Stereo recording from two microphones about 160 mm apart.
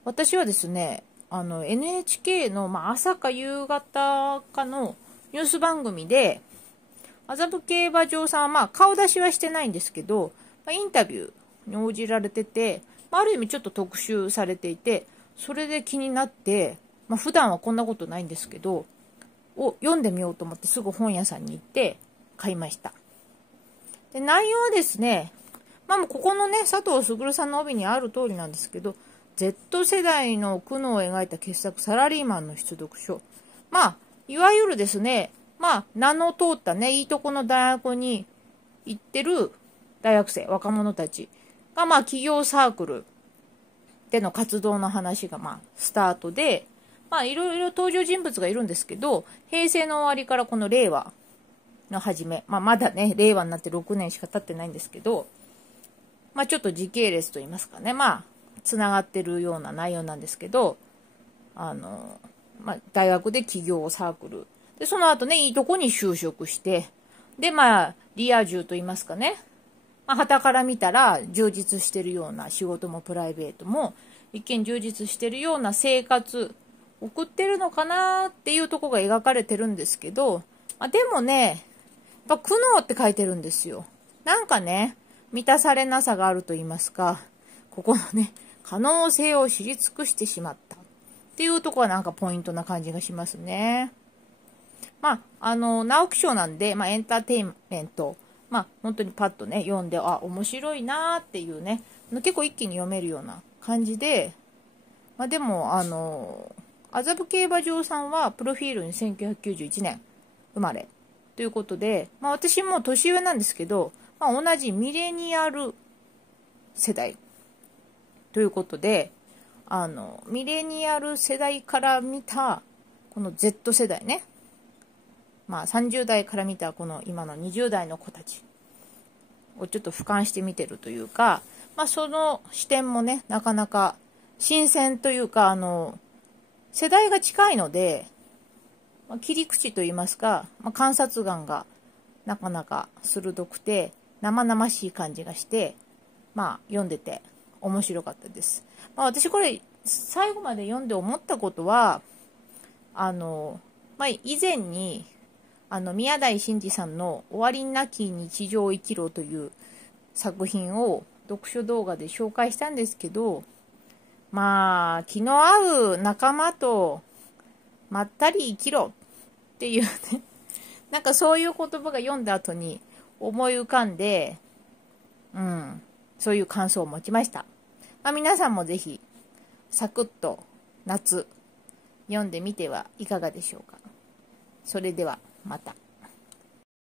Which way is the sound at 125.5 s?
15° left (ahead or behind).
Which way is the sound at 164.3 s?
15° left (ahead or behind).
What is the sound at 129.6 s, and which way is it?
Speech, 10° left (ahead or behind).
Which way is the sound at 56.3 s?
10° left (ahead or behind).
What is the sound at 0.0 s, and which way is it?
Speech, 10° left (ahead or behind).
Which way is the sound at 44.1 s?
10° left (ahead or behind).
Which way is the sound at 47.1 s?
10° left (ahead or behind).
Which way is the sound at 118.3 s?
10° left (ahead or behind).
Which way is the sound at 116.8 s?
20° left (ahead or behind).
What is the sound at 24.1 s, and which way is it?
A woman's voice, 15° left (ahead or behind).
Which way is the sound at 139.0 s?
10° left (ahead or behind).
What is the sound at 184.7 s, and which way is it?
A woman's voice, 15° left (ahead or behind).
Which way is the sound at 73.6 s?
5° left (ahead or behind).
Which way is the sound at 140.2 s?
15° left (ahead or behind).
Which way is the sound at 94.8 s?
15° left (ahead or behind).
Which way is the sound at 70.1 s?
10° left (ahead or behind).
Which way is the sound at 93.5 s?
15° left (ahead or behind).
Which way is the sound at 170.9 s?
25° left (ahead or behind).